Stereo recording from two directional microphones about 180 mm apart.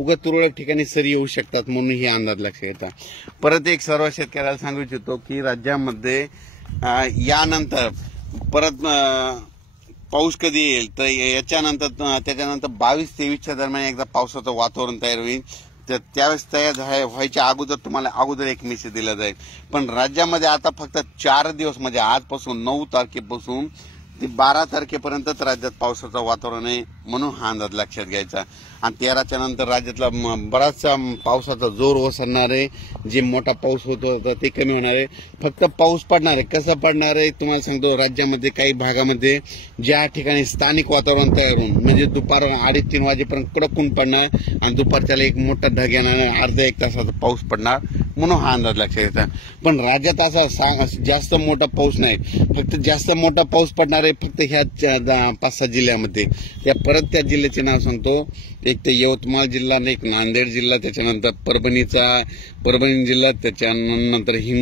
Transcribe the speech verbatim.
उगा तुरळक ठिकाणी सरी येऊ शकतात म्हणून ही अंदाज लक्षात येतात। परत एक सर्व शेतकऱ्याला सांगू इच्छितो की राज्यामध्ये यानंतर परत पाऊस कधी येईल तर याच्यानंतर त्याच्यानंतर बावीस तेवीसच्या दरम्यान एकदा पावसाचं वातावरण तयार होईल, तर त्यावेळेस तयार व्हायच्या अगोदर तुम्हाला अगोदर एक मेसेज दिला जाईल। पण राज्यामध्ये आता फक्त चार दिवस म्हणजे आजपासून नऊ तारखेपासून ते बारा तारखेपर्यंतच राज्यात पावसाचं वातावरण आहे म्हणून हा अंदाज लक्षात घ्यायचा। आणि तेराच्या नंतर राज्यातला बराचसा पावसाचा जोर ओसरणार आहे, जे मोठा पाऊस होत होता ते कमी होणार आहे, फक्त पाऊस पडणार आहे। कसं पडणार आहे तुम्हाला सांगतो, राज्यामध्ये काही भागामध्ये ज्या ठिकाणी स्थानिक वातावरण तयार होऊन म्हणजे दुपार अडीच तीन वाजेपर्यंत कडक ऊन पडणार आणि दुपारच्याला एक मोठा ढग येणार, अर्धा एक तासाचा पाऊस पडणार म्हणून हा अंदाज लक्षात घ्यायचा। पण राज्यात असा जास्त मोठा पाऊस नाही, फक्त जास्त मोठा पाऊस पडणार आहे फक्त ह्या पाच सहा जिल्ह्यामध्ये। त्या परत त्या जिल्ह्याचे नाव सांगतो, एक तर यवतमाळ जिल्हा, एक नांदेड जिल्हा, त्याच्यानंतर परभणीचा परभणी जिल्हा, त्याच्यानंतर हिंग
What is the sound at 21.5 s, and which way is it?
A man's voice, 40° left (ahead or behind).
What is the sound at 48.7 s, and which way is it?
Speech, 35° left (ahead or behind).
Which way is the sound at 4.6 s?
15° left (ahead or behind).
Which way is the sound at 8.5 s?
40° left (ahead or behind).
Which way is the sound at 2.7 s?
40° left (ahead or behind).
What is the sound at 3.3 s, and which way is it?
Speech, centre (ahead or behind).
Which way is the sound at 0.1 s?
70° left (ahead or behind).